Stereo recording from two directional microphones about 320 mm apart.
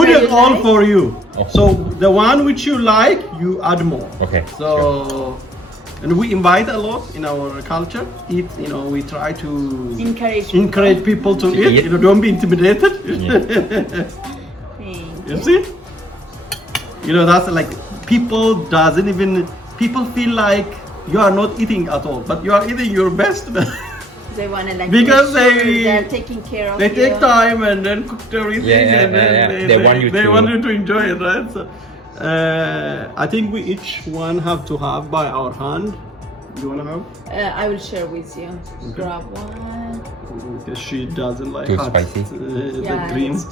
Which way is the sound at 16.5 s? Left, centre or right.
Centre.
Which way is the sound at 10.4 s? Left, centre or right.
Centre.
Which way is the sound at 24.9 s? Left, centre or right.
Centre.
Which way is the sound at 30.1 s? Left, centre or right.
Centre.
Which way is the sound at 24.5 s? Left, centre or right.
Right.